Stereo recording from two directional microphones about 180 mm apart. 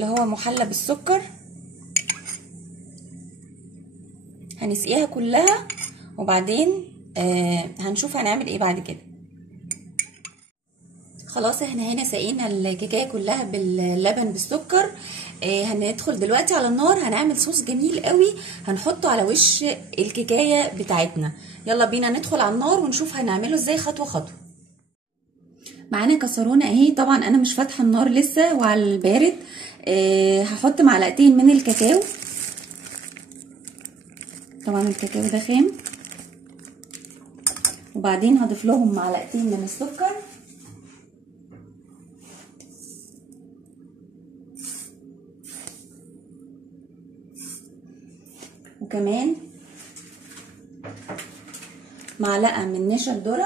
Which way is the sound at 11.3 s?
30° right (ahead or behind).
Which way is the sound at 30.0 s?
30° right (ahead or behind).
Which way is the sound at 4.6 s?
30° right (ahead or behind).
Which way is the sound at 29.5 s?
25° right (ahead or behind).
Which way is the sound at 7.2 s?
30° right (ahead or behind).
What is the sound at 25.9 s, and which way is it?
A woman's voice, 30° right (ahead or behind).